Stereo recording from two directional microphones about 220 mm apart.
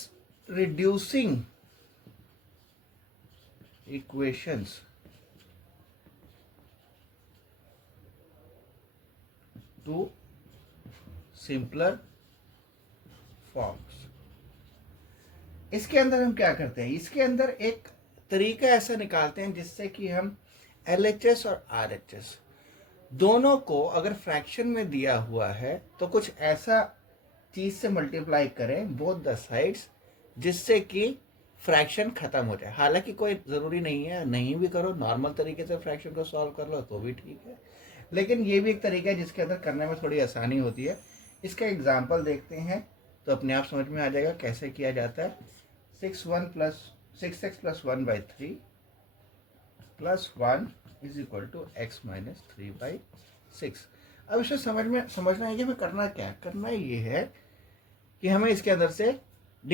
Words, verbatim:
reducing equations to simpler forms. इसके अंदर हम क्या करते हैं, इसके अंदर एक तरीका ऐसा निकालते हैं जिससे कि हम एल एच एस और आर एच एस दोनों को अगर फ्रैक्शन में दिया हुआ है तो कुछ ऐसा चीज से मल्टीप्लाई करें बोथ द साइड्स जिससे कि फ्रैक्शन खत्म हो जाए. हालांकि कोई ज़रूरी नहीं है, नहीं भी करो, नॉर्मल तरीके से फ्रैक्शन को सॉल्व कर लो तो भी ठीक है, लेकिन ये भी एक तरीका है जिसके अंदर करने में थोड़ी आसानी होती है. इसका एग्जांपल देखते हैं तो अपने आप समझ में आ जाएगा कैसे किया जाता है. Six one plus six x plus one by three plus one is equal to x minus three by six. अब इसे समझ में समझना है कि हमें करना क्या है. करना ये है कि हमें इसके अंदर से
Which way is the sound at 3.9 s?
45° left (ahead or behind).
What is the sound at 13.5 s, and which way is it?
A woman's voice, 45° left (ahead or behind).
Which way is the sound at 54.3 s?
45° left (ahead or behind).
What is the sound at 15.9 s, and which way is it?
A woman's voice, 45° left (ahead or behind).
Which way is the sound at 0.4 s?
45° left (ahead or behind).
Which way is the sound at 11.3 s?
45° left (ahead or behind).